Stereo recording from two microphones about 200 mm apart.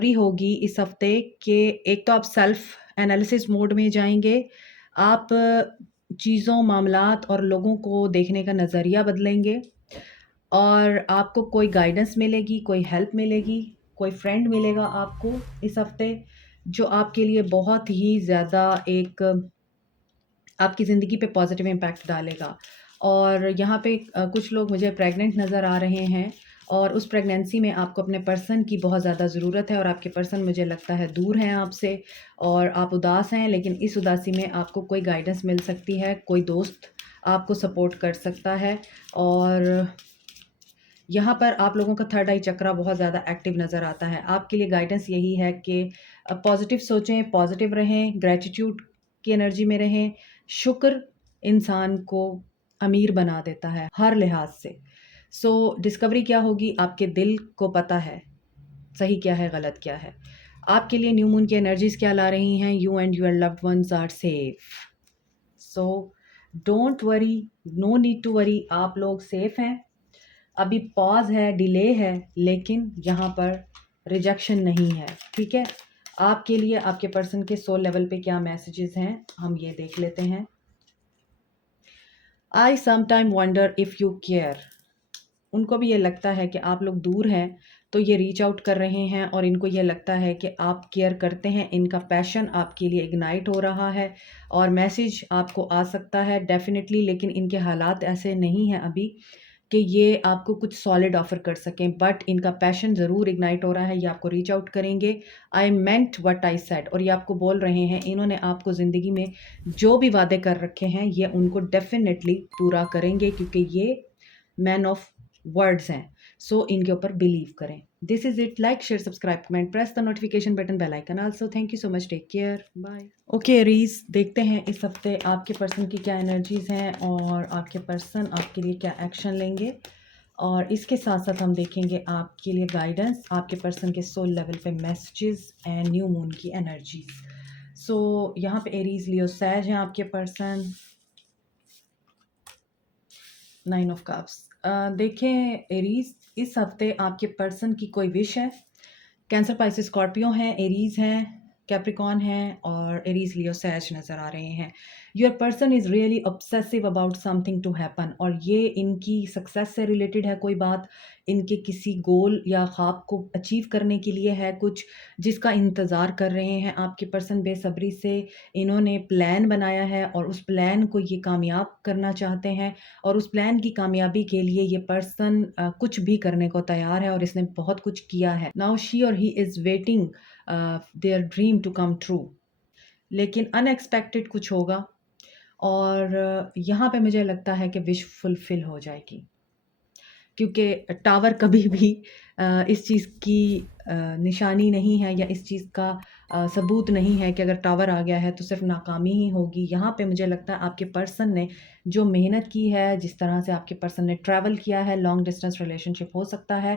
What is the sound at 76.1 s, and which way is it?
Speech, 50° left (ahead or behind).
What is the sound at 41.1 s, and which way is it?
Speech, 55° left (ahead or behind).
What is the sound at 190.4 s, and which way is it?
Speech, 55° left (ahead or behind).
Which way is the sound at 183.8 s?
55° left (ahead or behind).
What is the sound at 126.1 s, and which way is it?
Speech, 50° left (ahead or behind).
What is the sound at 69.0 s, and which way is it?
Speech, 55° left (ahead or behind).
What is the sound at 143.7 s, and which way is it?
Speech, 55° left (ahead or behind).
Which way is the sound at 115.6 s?
55° left (ahead or behind).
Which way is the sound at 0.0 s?
55° left (ahead or behind).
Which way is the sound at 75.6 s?
30° left (ahead or behind).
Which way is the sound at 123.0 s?
40° left (ahead or behind).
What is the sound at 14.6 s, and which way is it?
Speech, 50° left (ahead or behind).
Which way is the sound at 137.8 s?
55° left (ahead or behind).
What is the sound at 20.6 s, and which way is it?
Speech, 55° left (ahead or behind).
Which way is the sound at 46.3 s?
55° left (ahead or behind).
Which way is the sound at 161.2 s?
55° left (ahead or behind).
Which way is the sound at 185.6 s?
55° left (ahead or behind).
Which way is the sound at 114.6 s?
60° left (ahead or behind).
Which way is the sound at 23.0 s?
55° left (ahead or behind).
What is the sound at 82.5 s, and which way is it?
Speech, 55° left (ahead or behind).